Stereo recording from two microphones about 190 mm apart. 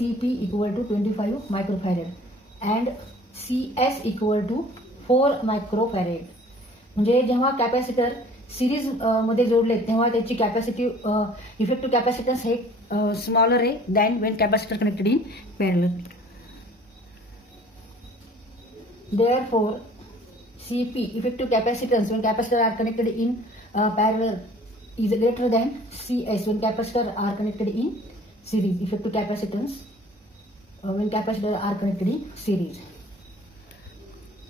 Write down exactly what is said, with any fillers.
C P equal to twenty-five microfarad and C S equal to four microfarad. म्हणजे जेव्हा capacitor series मध्ये जोडले तेव्हा त्याची कॅपॅसिटी इफेक्टिव्ह कॅपॅसिटन्स हे स्मॉलर आहे than Wien capacitor connected in parallel. Therefore, C P effective capacitance when capacitors are connected in uh, parallel is greater than C S when capacitors are connected in series. Effective capacitance uh, when capacitors are connected in series.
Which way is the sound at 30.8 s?
30° left (ahead or behind).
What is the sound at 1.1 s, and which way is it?
A woman's voice, 30° left (ahead or behind).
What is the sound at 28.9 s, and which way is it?
A woman's voice, 30° left (ahead or behind).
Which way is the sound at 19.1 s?
30° left (ahead or behind).